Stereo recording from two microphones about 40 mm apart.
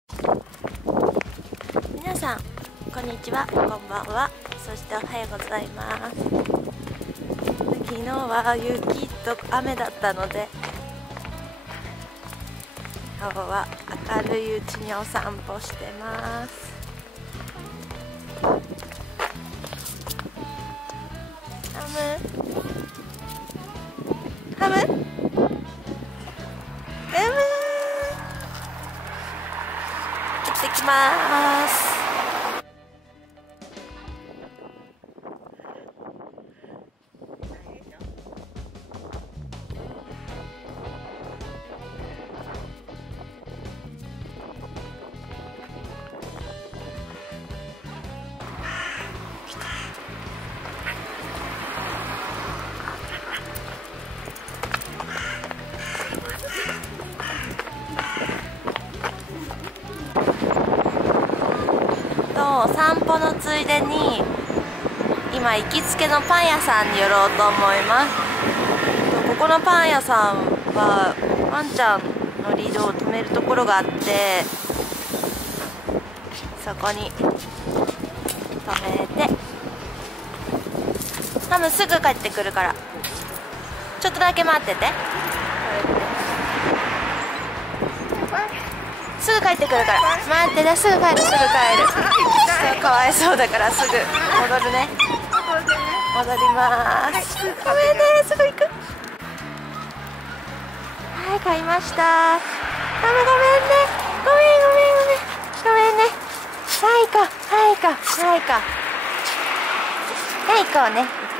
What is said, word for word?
皆さんこんにちは、こんばんは、そしておはようございます。昨日は雪と雨だったので、今日は明るいうちにお散歩してます。ハムハムハム行ってきます。散歩のついでに今行きつけのパン屋さんに寄ろうと思います。ここのパン屋さんはワンちゃんのリードを止めるところがあって、そこに止めて、ハムすぐ帰ってくるからちょっとだけ待ってて。すぐ帰ってくるから待ってね。すぐ帰るすぐ帰る。かわいそうだからすぐ戻るね。戻ります。ごめんね、すぐ行く。はい、買いました。あ、ごめんね、ごめんごめんごめんごめんね。はい行こうはい行こうはい行こうはい行こうね。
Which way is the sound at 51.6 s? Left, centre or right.
Right.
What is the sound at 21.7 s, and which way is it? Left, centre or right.
Music, centre.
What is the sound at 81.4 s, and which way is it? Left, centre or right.
Speech, centre.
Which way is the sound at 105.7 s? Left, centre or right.
Centre.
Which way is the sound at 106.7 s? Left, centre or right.
Centre.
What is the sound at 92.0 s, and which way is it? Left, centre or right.
Speech, centre.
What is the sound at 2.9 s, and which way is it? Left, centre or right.
Speech, centre.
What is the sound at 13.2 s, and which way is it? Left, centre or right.
Speech, centre.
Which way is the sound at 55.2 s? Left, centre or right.
Centre.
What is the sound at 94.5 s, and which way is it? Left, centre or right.
Speech, centre.